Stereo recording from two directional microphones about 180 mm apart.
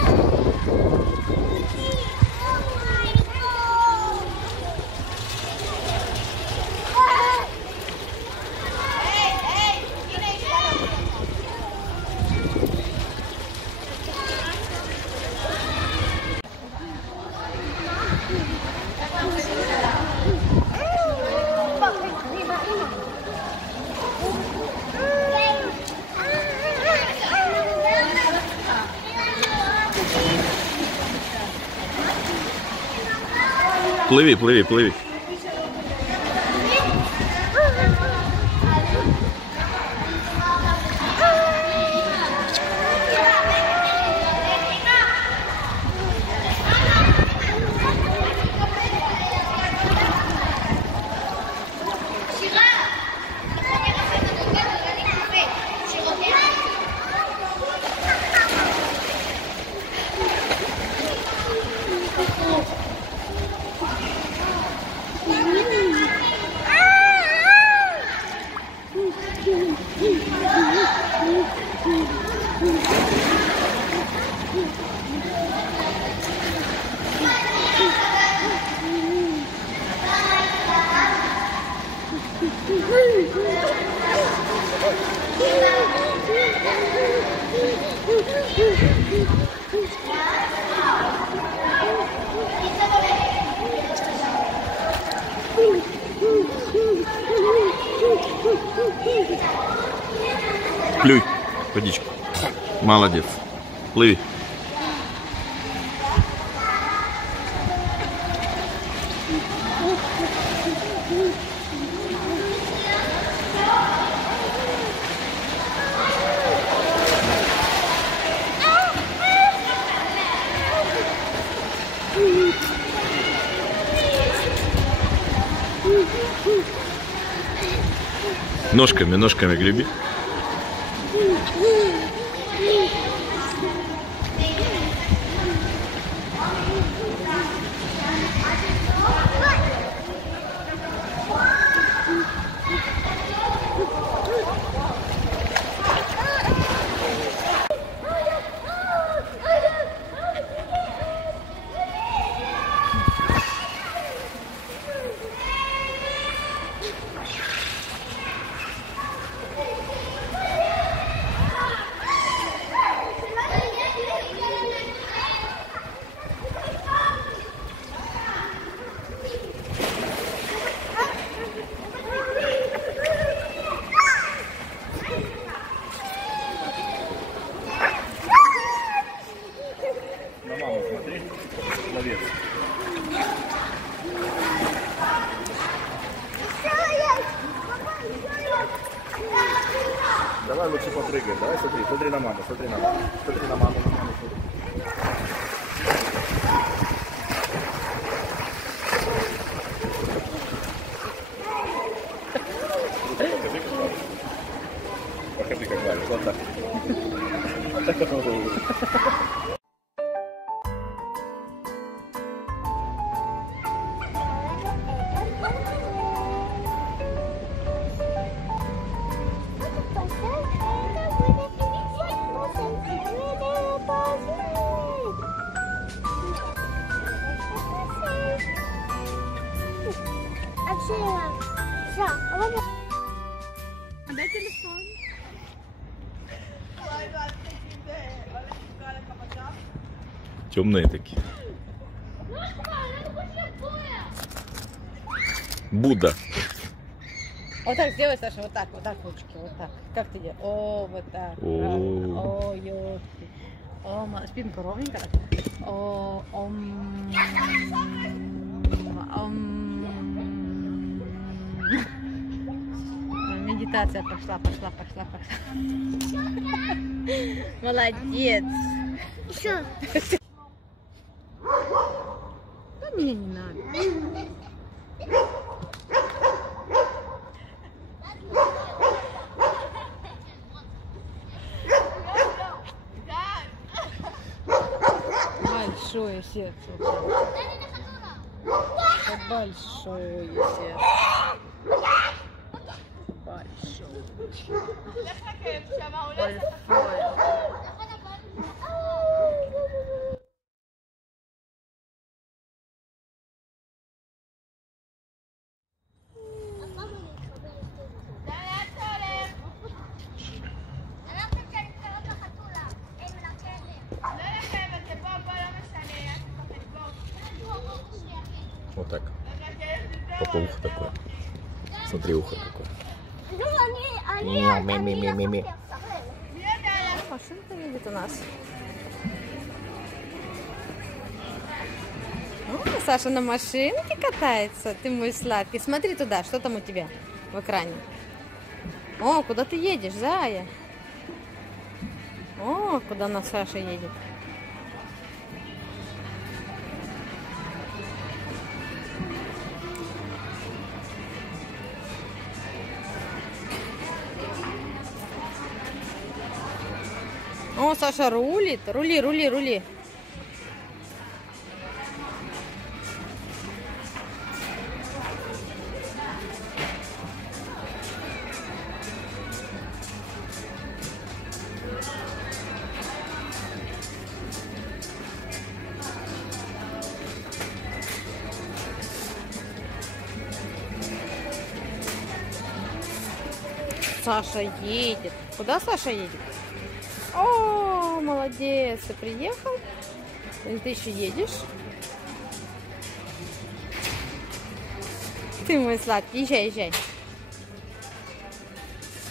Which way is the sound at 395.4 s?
10° right (ahead or behind).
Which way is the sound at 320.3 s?
40° right (ahead or behind).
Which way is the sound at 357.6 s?
Centre (ahead or behind).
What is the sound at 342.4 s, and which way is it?
Speech, centre (ahead or behind).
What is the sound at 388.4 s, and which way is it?
Speech, 10° right (ahead or behind).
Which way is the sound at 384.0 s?
Centre (ahead or behind).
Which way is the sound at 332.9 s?
5° right (ahead or behind).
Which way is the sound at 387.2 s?
5° right (ahead or behind).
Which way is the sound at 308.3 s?
25° right (ahead or behind).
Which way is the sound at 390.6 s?
10° right (ahead or behind).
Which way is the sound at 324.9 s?
Centre (ahead or behind).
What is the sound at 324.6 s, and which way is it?
A child's voice, 20° right (ahead or behind).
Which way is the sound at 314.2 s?
45° right (ahead or behind).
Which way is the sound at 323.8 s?
15° left (ahead or behind).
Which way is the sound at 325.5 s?
15° right (ahead or behind).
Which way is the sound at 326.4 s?
45° right (ahead or behind).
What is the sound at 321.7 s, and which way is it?
A child's voice, 20° right (ahead or behind).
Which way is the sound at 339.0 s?
5° right (ahead or behind).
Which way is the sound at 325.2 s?
25° right (ahead or behind).